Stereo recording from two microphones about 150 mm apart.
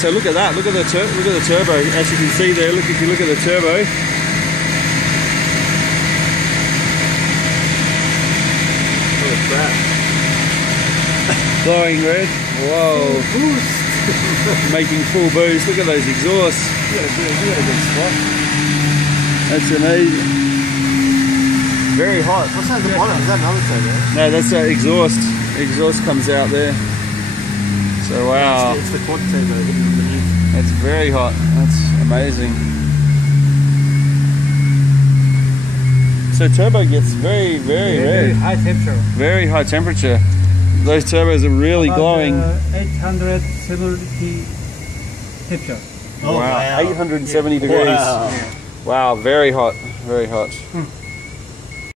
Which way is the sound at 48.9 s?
5° left (ahead or behind).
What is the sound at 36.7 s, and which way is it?
Speech, 40° right (ahead or behind).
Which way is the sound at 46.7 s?
20° right (ahead or behind).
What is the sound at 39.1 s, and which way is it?
Speech, 5° right (ahead or behind).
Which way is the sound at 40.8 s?
Centre (ahead or behind).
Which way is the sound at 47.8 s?
40° right (ahead or behind).